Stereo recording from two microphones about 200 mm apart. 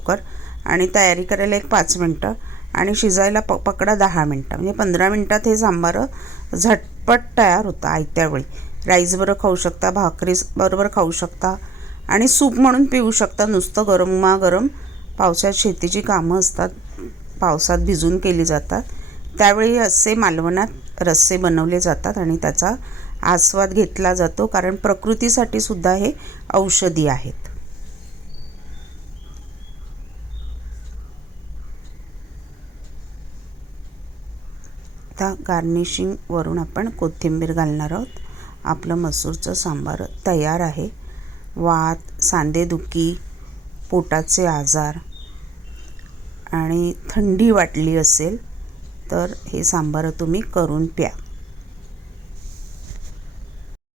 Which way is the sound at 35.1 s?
15° right (ahead or behind).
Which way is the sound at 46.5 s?
15° right (ahead or behind).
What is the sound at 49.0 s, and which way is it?
Speech, 15° right (ahead or behind).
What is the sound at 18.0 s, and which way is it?
Speech, 15° right (ahead or behind).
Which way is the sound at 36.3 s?
15° right (ahead or behind).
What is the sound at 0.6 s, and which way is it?
Speech, 15° right (ahead or behind).